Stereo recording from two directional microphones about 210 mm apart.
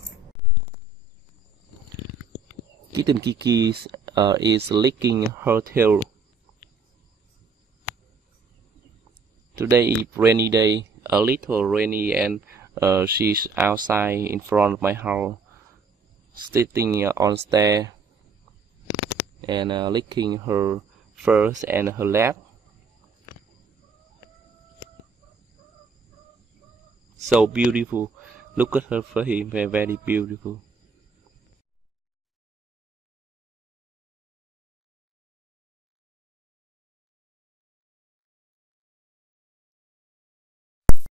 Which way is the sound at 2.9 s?
20° right (ahead or behind).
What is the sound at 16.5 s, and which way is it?
Speech, 15° right (ahead or behind).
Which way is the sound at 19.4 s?
20° right (ahead or behind).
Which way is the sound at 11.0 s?
10° right (ahead or behind).